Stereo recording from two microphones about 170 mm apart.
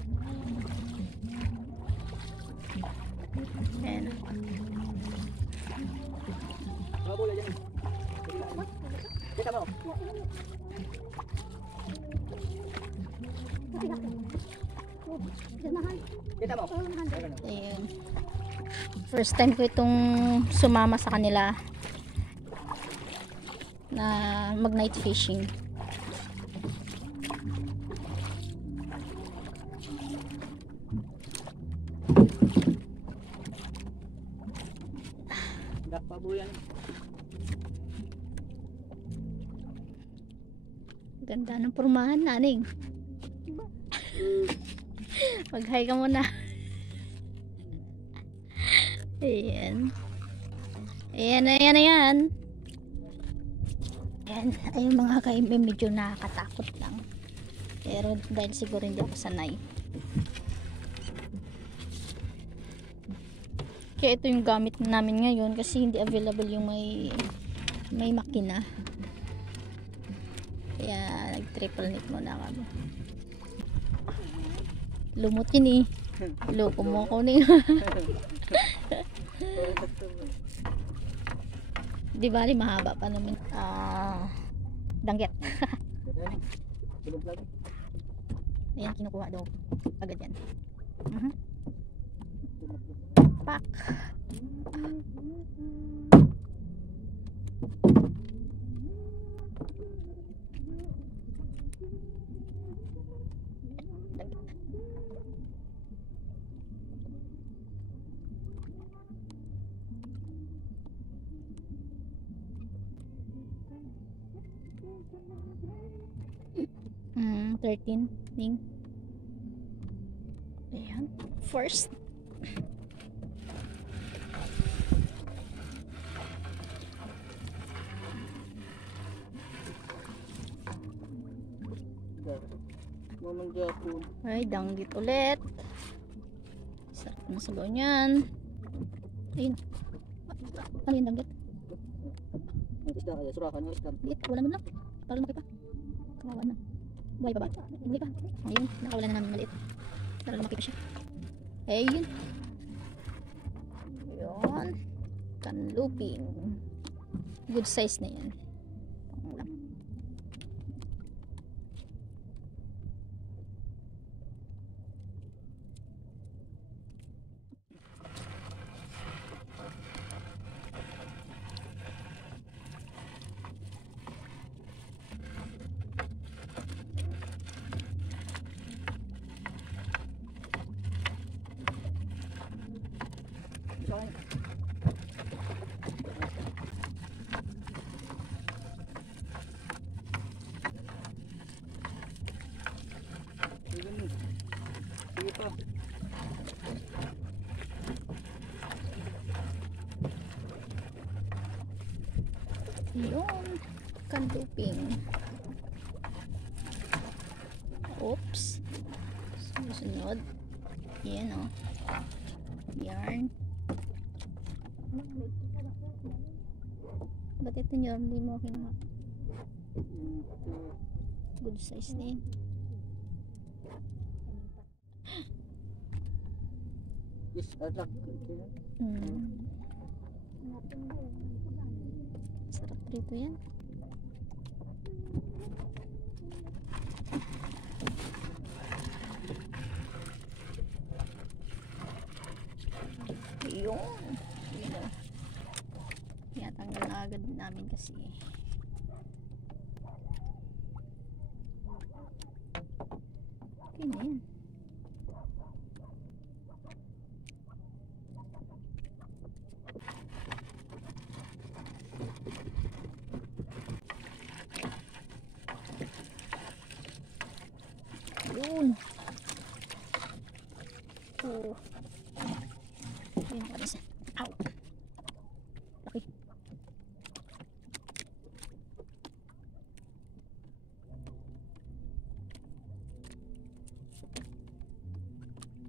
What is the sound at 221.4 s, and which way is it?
Speech, 40° right (ahead or behind).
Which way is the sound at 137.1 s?
40° right (ahead or behind).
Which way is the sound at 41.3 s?
35° right (ahead or behind).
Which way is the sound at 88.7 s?
25° right (ahead or behind).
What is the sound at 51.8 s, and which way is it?
Speech, 25° right (ahead or behind).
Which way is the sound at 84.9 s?
5° right (ahead or behind).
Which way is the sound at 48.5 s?
30° right (ahead or behind).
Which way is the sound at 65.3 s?
30° right (ahead or behind).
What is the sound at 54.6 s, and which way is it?
A woman's voice, 15° right (ahead or behind).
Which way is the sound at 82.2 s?
40° right (ahead or behind).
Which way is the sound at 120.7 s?
15° right (ahead or behind).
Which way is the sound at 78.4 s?
30° right (ahead or behind).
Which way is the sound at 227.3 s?
25° left (ahead or behind).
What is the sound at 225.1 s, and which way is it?
A woman's voice, 25° right (ahead or behind).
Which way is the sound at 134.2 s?
10° right (ahead or behind).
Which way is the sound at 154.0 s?
20° right (ahead or behind).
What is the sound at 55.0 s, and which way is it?
A woman's voice, 35° right (ahead or behind).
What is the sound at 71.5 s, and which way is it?
Speech, 15° right (ahead or behind).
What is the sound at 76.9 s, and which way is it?
Speech, 25° right (ahead or behind).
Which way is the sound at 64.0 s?
10° right (ahead or behind).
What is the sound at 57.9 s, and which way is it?
A woman's voice, 35° right (ahead or behind).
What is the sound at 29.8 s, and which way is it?
Boat, 40° left (ahead or behind).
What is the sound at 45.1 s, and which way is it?
Music, 25° right (ahead or behind).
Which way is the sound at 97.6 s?
25° left (ahead or behind).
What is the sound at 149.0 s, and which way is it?
Speech, 45° right (ahead or behind).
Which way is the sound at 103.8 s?
5° right (ahead or behind).